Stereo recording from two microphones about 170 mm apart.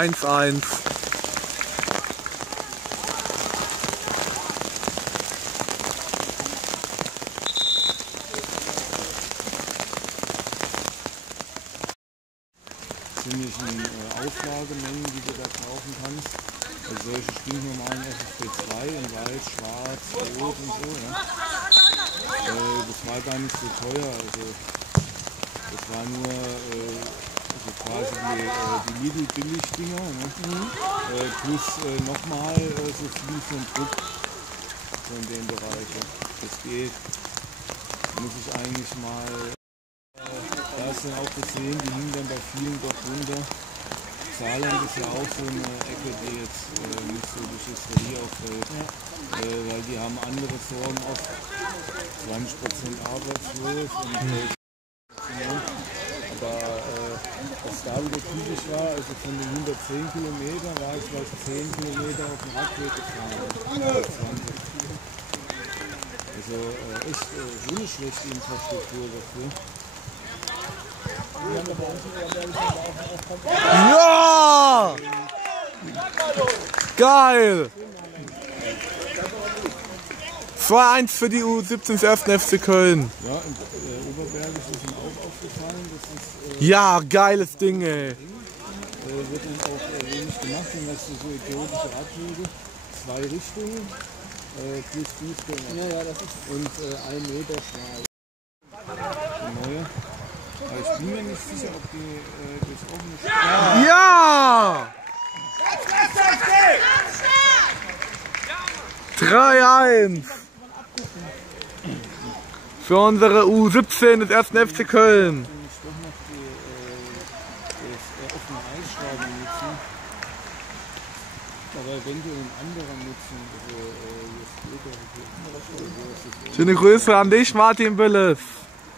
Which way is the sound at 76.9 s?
15° right (ahead or behind).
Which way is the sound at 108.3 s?
60° right (ahead or behind).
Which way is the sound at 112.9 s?
5° left (ahead or behind).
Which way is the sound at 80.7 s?
15° right (ahead or behind).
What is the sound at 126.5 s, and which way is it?
Speech, 5° left (ahead or behind).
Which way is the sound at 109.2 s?
5° left (ahead or behind).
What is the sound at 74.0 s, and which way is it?
Speech, 10° right (ahead or behind).